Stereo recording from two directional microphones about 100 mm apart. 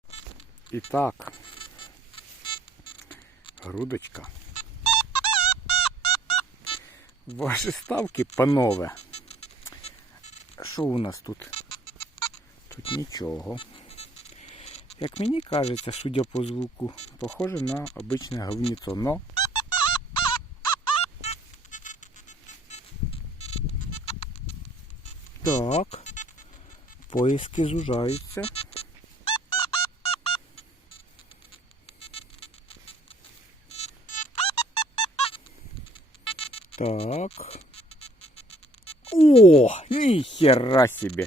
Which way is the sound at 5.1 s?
60° left (ahead or behind).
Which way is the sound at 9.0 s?
90° left.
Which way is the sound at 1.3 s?
55° left (ahead or behind).